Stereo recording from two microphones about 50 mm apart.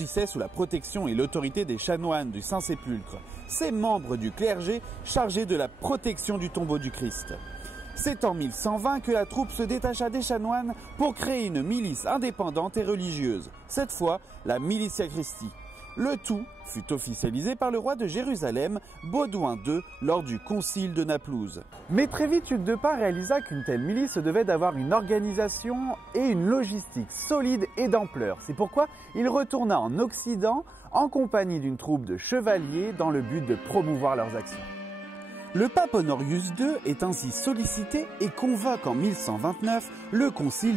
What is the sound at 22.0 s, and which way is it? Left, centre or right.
Speech, right.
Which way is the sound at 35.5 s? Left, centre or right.
Right.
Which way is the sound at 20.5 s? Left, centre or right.
Right.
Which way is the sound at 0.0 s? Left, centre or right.
Right.